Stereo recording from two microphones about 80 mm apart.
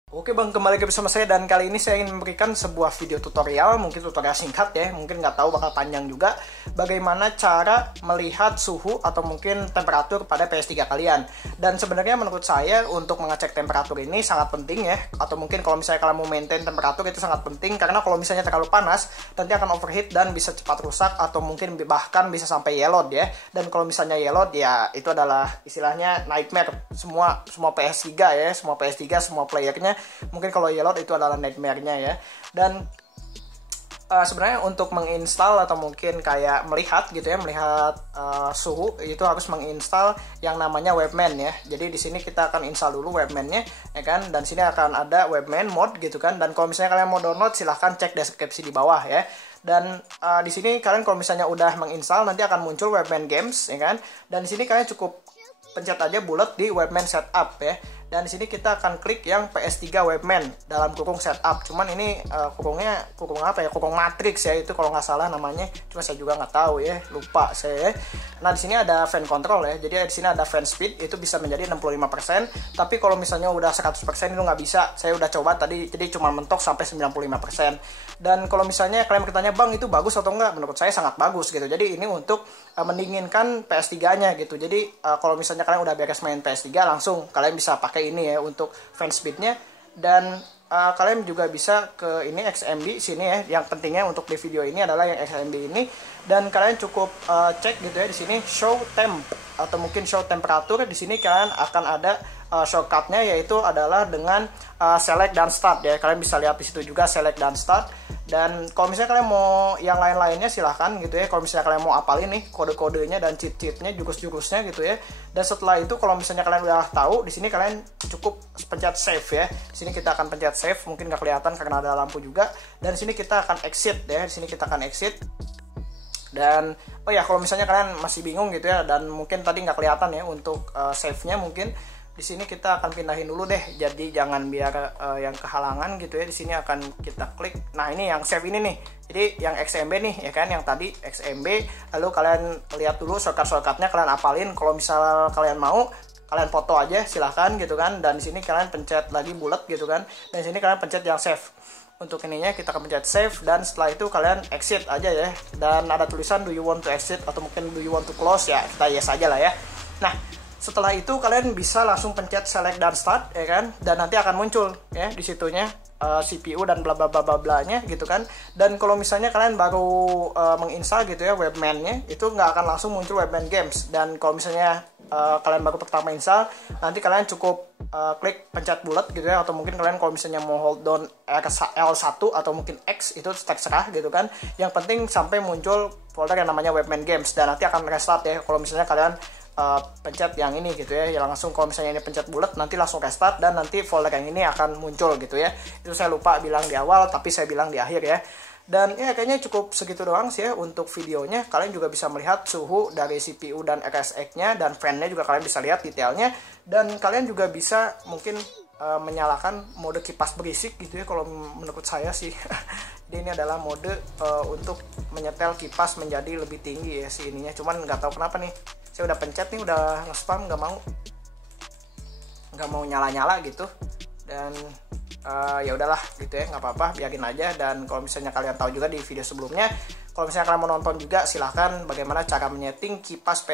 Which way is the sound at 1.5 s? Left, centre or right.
Right.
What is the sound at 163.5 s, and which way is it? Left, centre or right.
Speech, right.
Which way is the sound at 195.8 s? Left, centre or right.
Right.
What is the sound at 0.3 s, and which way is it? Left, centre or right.
Speech, right.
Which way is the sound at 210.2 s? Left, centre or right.
Right.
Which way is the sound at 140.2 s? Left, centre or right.
Right.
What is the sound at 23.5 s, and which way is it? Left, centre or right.
Speech, right.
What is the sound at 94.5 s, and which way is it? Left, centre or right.
Speech, right.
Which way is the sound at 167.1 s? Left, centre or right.
Centre.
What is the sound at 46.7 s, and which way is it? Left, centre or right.
Speech, right.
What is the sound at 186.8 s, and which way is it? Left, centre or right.
Speech, right.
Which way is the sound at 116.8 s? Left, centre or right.
Right.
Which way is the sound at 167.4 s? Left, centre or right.
Right.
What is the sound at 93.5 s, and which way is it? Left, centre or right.
Speech, right.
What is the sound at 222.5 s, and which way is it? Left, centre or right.
Speech, right.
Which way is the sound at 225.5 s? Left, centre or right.
Right.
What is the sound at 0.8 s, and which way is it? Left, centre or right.
Speech, right.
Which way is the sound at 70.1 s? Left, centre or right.
Right.